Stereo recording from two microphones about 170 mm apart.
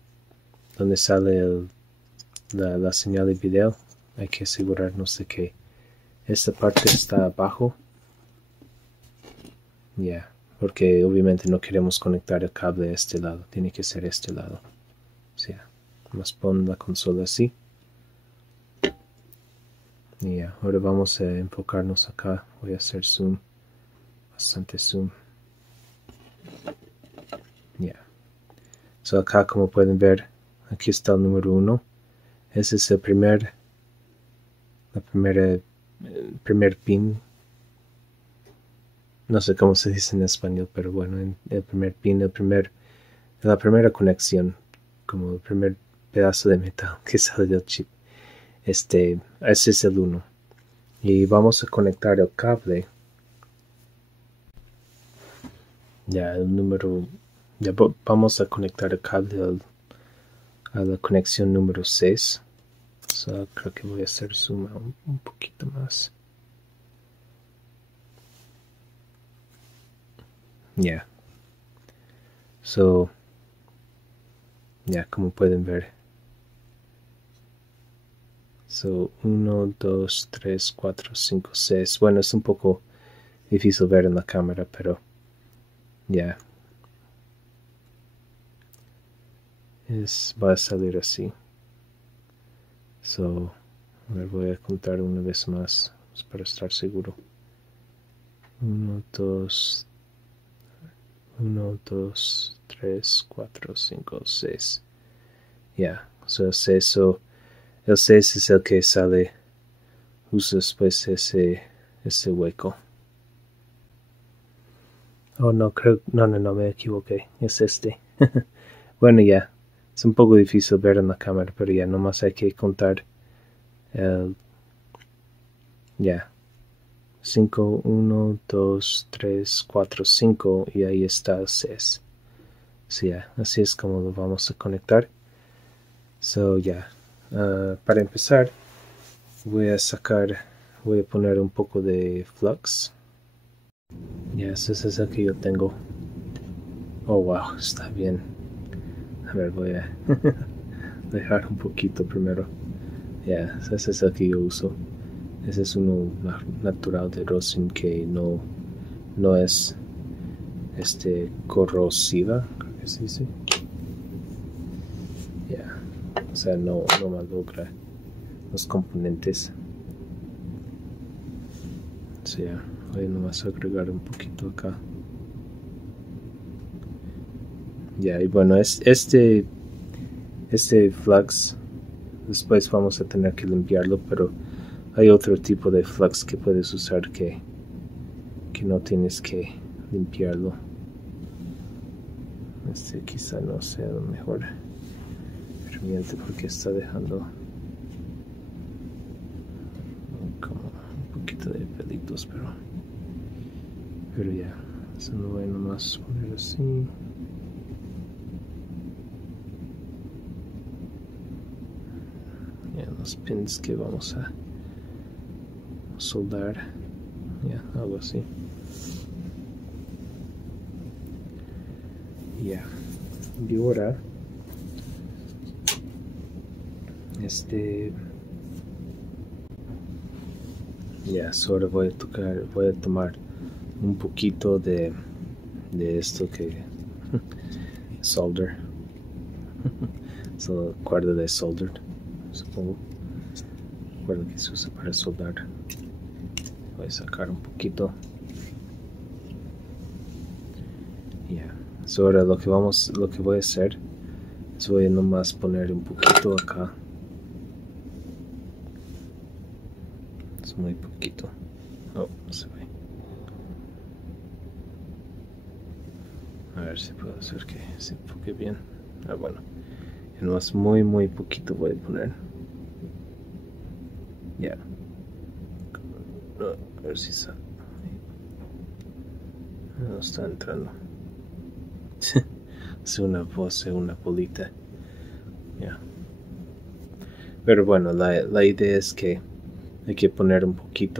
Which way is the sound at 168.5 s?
20° left (ahead or behind).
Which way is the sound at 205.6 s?
5° left (ahead or behind).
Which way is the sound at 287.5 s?
5° left (ahead or behind).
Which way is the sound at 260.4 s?
5° right (ahead or behind).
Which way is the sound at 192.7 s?
10° left (ahead or behind).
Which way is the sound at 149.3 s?
5° left (ahead or behind).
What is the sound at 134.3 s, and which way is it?
Speech, 5° left (ahead or behind).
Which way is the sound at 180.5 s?
10° left (ahead or behind).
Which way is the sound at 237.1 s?
5° right (ahead or behind).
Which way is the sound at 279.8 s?
10° right (ahead or behind).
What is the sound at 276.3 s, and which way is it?
Speech, 10° right (ahead or behind).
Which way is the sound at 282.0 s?
10° right (ahead or behind).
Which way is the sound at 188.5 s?
Centre (ahead or behind).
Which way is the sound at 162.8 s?
20° left (ahead or behind).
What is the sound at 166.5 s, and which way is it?
Speech, 10° right (ahead or behind).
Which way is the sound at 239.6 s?
5° right (ahead or behind).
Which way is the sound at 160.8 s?
5° right (ahead or behind).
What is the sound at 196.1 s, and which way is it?
Speech, 20° left (ahead or behind).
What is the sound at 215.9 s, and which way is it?
Speech, centre (ahead or behind).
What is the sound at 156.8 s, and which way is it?
Speech, centre (ahead or behind).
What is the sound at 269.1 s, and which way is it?
Speech, 5° right (ahead or behind).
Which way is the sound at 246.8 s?
Centre (ahead or behind).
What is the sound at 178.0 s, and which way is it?
Speech, centre (ahead or behind).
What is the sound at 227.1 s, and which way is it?
Speech, 5° left (ahead or behind).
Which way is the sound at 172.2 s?
Centre (ahead or behind).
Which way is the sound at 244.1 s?
10° right (ahead or behind).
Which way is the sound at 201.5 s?
Centre (ahead or behind).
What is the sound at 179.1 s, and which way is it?
Speech, centre (ahead or behind).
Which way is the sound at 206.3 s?
15° left (ahead or behind).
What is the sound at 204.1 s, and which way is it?
Speech, centre (ahead or behind).